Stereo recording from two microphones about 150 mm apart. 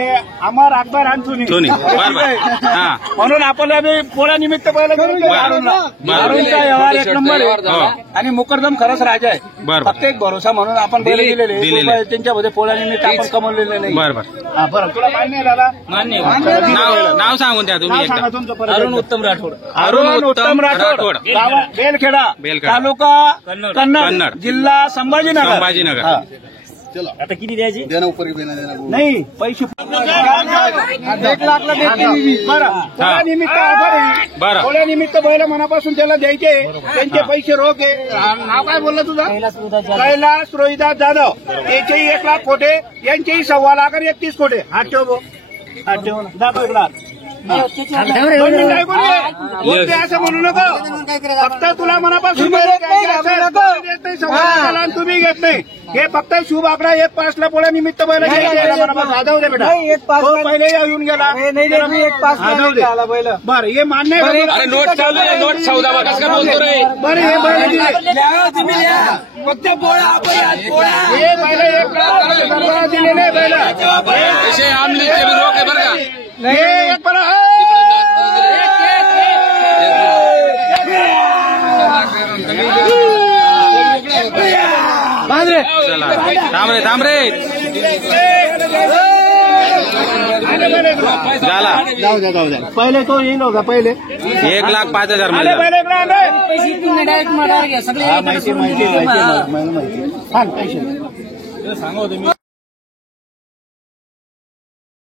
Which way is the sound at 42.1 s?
15° right (ahead or behind).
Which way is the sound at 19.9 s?
5° left (ahead or behind).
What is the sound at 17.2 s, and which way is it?
A man's voice, centre (ahead or behind).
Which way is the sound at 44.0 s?
25° right (ahead or behind).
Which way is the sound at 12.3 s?
20° right (ahead or behind).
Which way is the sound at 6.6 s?
20° right (ahead or behind).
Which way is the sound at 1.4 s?
5° right (ahead or behind).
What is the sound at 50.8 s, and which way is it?
Speech, 30° right (ahead or behind).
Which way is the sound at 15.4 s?
5° left (ahead or behind).